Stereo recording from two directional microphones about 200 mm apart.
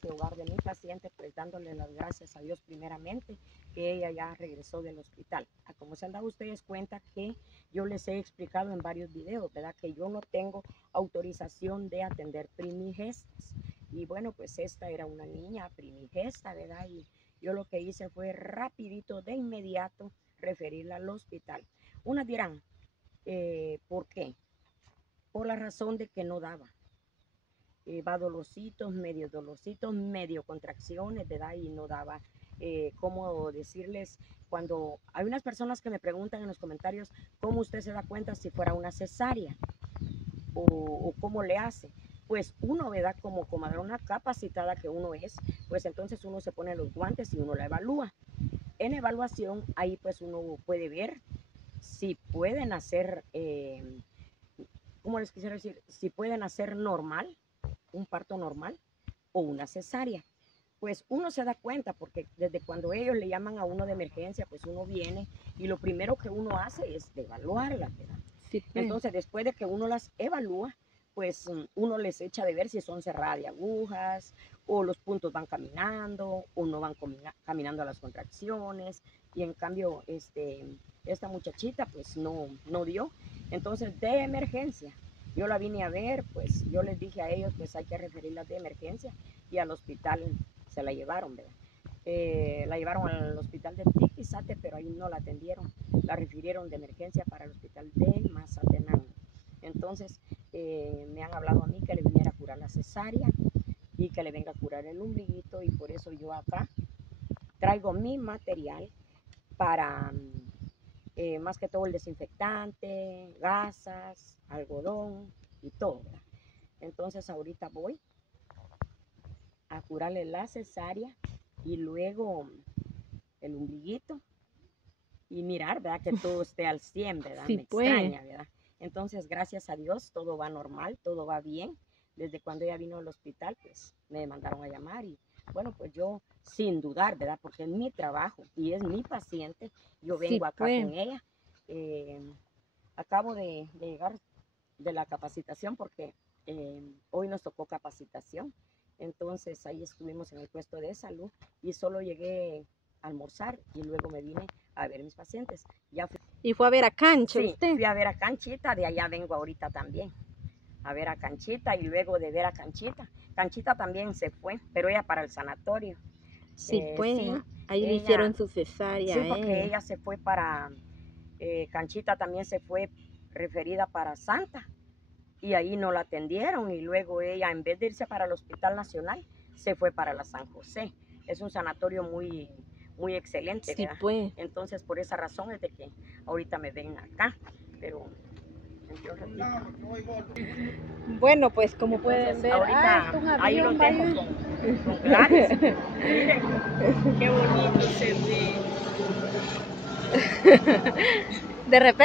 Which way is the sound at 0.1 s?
15° right (ahead or behind).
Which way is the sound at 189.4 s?
45° left (ahead or behind).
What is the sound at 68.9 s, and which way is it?
Speech, 10° right (ahead or behind).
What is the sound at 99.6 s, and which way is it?
Speech, 15° right (ahead or behind).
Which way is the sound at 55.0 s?
10° right (ahead or behind).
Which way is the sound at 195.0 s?
10° right (ahead or behind).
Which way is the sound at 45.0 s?
10° right (ahead or behind).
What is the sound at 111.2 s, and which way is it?
Speech, 15° right (ahead or behind).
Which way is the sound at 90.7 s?
10° right (ahead or behind).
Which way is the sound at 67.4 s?
20° right (ahead or behind).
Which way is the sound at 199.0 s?
20° left (ahead or behind).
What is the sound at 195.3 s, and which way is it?
Speech, 35° right (ahead or behind).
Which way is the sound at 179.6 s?
15° right (ahead or behind).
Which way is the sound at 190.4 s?
40° right (ahead or behind).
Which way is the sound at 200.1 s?
Centre (ahead or behind).